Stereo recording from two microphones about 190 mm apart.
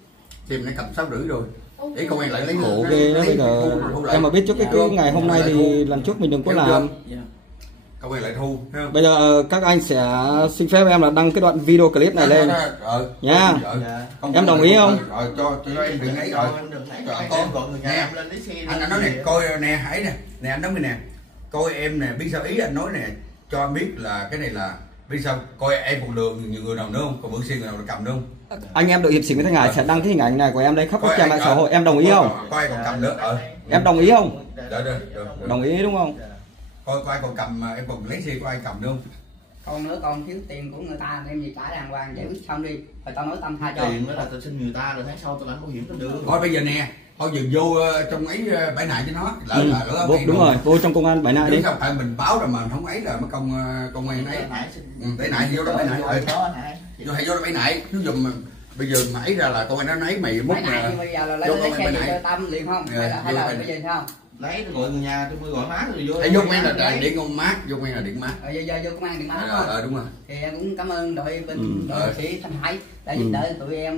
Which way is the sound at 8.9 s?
25° right (ahead or behind).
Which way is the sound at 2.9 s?
25° right (ahead or behind).